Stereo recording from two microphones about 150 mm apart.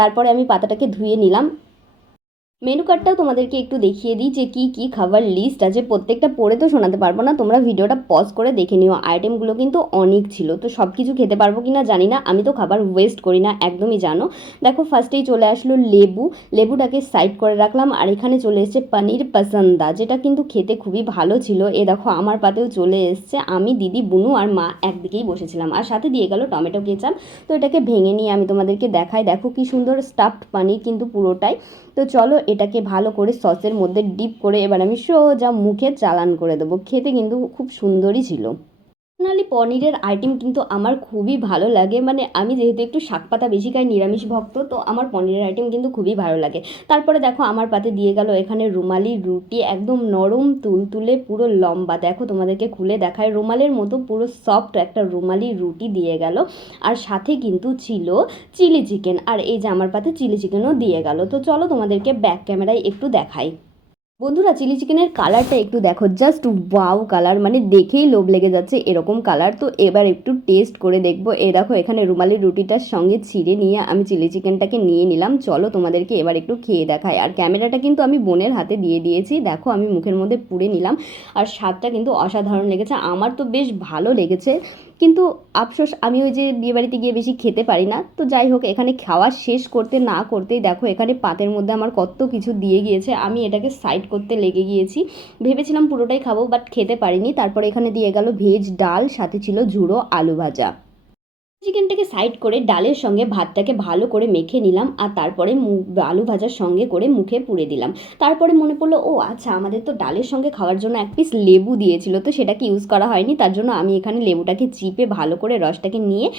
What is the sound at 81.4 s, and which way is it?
Speech, 40° right (ahead or behind).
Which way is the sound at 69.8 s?
20° right (ahead or behind).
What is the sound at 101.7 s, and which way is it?
A woman's voice, 40° right (ahead or behind).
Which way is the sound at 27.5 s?
25° right (ahead or behind).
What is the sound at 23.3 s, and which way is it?
Speech, 30° right (ahead or behind).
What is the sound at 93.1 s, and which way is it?
A woman's voice, 40° right (ahead or behind).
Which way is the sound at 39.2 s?
35° right (ahead or behind).